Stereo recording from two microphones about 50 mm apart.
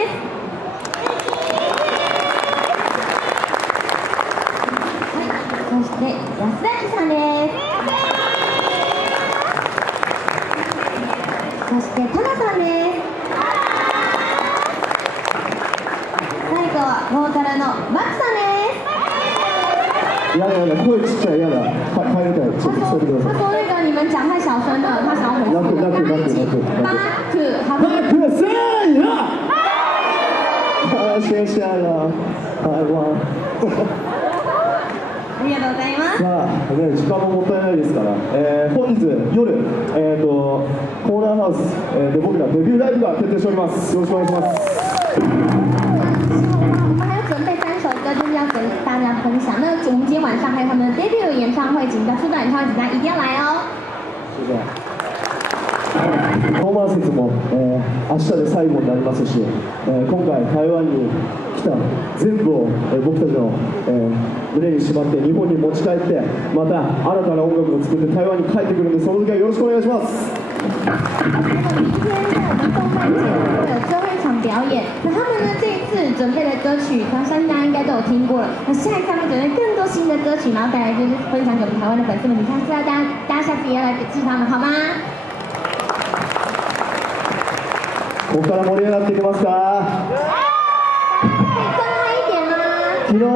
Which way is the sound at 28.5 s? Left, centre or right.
Left.